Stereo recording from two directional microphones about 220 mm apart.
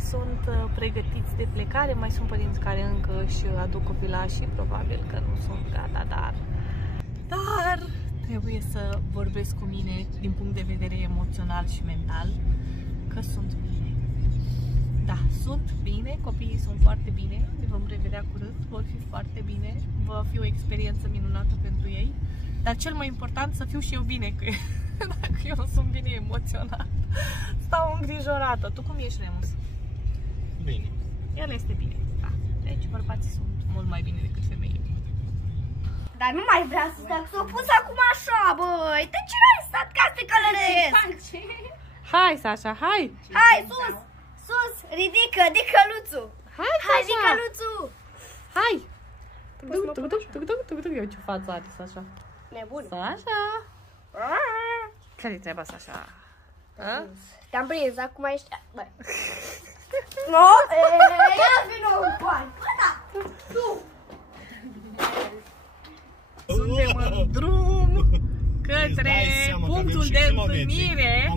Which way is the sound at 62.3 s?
5° left (ahead or behind).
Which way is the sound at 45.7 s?
Centre (ahead or behind).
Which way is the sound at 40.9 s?
45° left (ahead or behind).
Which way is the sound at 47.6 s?
10° left (ahead or behind).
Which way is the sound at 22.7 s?
5° right (ahead or behind).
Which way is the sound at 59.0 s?
15° right (ahead or behind).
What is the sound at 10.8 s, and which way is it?
Speech, 10° right (ahead or behind).